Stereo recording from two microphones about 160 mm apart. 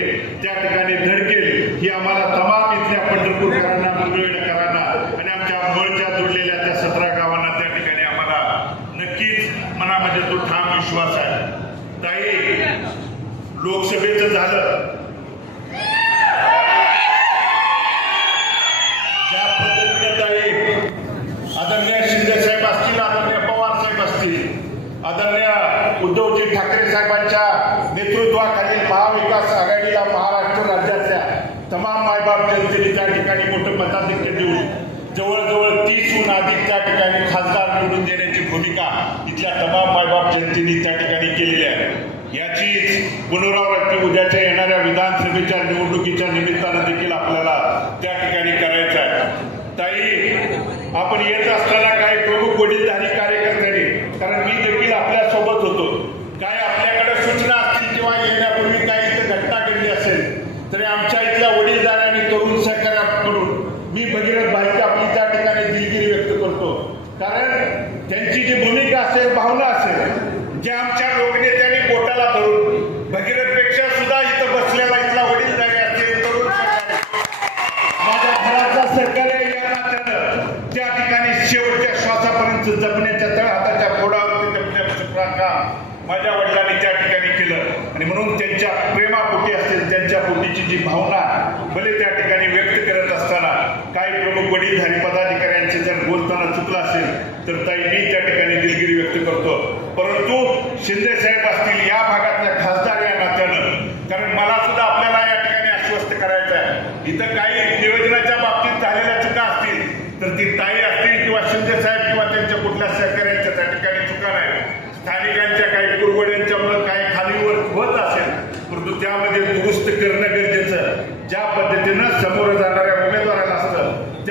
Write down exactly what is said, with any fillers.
त्या ठिकाणी धडकेल ही आम्हाला तमाम इथल्या पंढरपूरकरांना, मुंबईकरांना आणि आमच्या मूळच्या जुळलेल्या त्या सतरा गावांना त्या ठिकाणी आम्हाला नक्कीच मनामध्ये तो ठाम विश्वास आहे. ताई, लोकसभेचं झालं, ज्या पद्धतीने ताई आदरणीय शिंदे साहेब असतील, आदरणीय पवार साहेब असतील, आदरणीय उद्धवजी ठाकरे साहेबांच्या नेतृत्वाखाली महाविकास आघाडीला महाराष्ट्र राज्यातल्या तमाम मायबाप जनतेने त्या ठिकाणी मोठं मताधिक्य देऊन जवळजवळ तीसहून अधिक त्या ठिकाणी खासदार निवडून देण्याची भूमिका इथल्या तमाम मायबाप जनतेने त्या ठिकाणी केलेली आहे. याचीच पुनरावृत्ती उद्याच्या येणाऱ्या विधानसभेच्या निवडणुकीच्या निमित्तानं देखील आपल्याला त्या ठिकाणी करायचं आहे. ताई, आपण येत असताना काही प्रमुख वडीलधारी कार्यकर्त्यांनी, कारण मी देखील आपल्या सोबत होतो, काय आपल्याकडे सूचना असतील किंवा येण्यापूर्वी काही इथं घटना घडली असेल तरी आमच्या इथल्या वडीलधारी आणि तरुण सहकार्याकडून मी भगीरथ भाईची आपली त्या ठिकाणी दिलगिरी व्यक्त करतो. कारण त्यांची जी भूमिका असेल, भावना असेल, जे आमच्या लोकनेत्यांनी बोटाला धरून भगीरथपेक्षा सुद्धा इथं बसलेला इथला वडीलधारी असेल, तरुण माझ्या घराचा सहकार्य या नात्यानं त्या ठिकाणी शेवटच्या श्वासापर्यंत जपण्याच्या तळहाताच्या फोडावरती जपण्याचं काम माझ्या वडिलांनी त्या ठिकाणी केलं आणि म्हणून त्यांच्या प्रेमापोटी असेल, त्यांच्या पोटीची जी भावना भले त्या ठिकाणी व्यक्त करत असताना काही प्रमुख वडीलधारी पदाधिकाऱ्यांचे जर बोलताना चुकलं असेल तर ताई मी त्या ठिकाणी दिलगिरी व्यक्त करतो. परंतु शिंदे साहेब असतील, या भागातल्या खासदार या नात्यानं, कारण मला सुद्धा आपल्याला या ठिकाणी आश्वस्त करायचं आहे, इथं काही नियोजनाच्या बाबतीत झालेल्या चुका असतील तर ती ताई असतील किंवा शिंदे साहेब किंवा त्यांच्या कुठल्या सहकार्यांच्या त्या ठिकाणी चुका नाही, स्थानिकांच्या काही कुरवड्यांच्यामुळे काही खालीवर होत असेल, परंतु त्यामध्ये दुरुस्त करणं गरजेचं. ज्या पद्धतीनं समोर जाणाऱ्या उमेदवाराला असतं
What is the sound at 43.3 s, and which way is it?
A man's voice, 45° right (ahead or behind).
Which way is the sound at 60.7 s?
35° right (ahead or behind).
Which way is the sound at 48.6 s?
45° right (ahead or behind).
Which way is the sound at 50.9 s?
45° right (ahead or behind).